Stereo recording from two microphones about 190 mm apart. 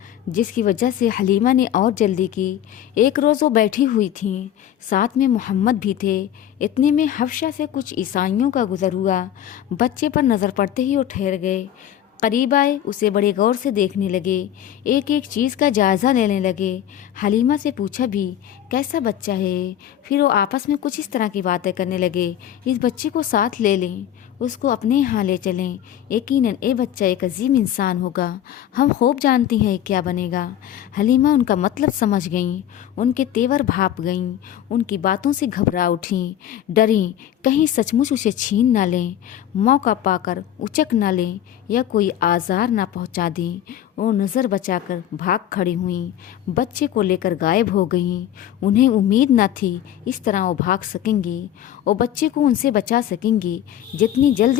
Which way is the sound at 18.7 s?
50° left (ahead or behind).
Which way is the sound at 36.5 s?
45° left (ahead or behind).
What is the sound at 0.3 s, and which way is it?
A woman's voice, 45° left (ahead or behind).